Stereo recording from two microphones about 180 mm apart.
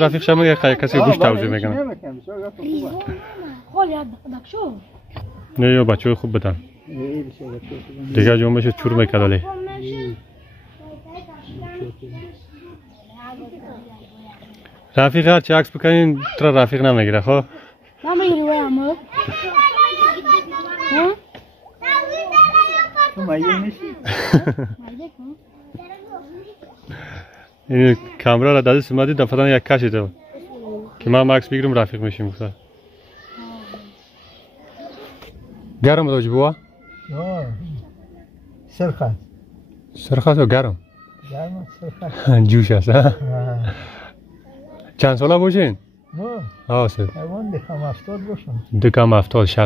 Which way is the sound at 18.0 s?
25° left (ahead or behind).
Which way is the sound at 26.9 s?
Centre (ahead or behind).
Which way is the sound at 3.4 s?
40° right (ahead or behind).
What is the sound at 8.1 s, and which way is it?
Speech, 10° left (ahead or behind).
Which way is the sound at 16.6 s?
5° left (ahead or behind).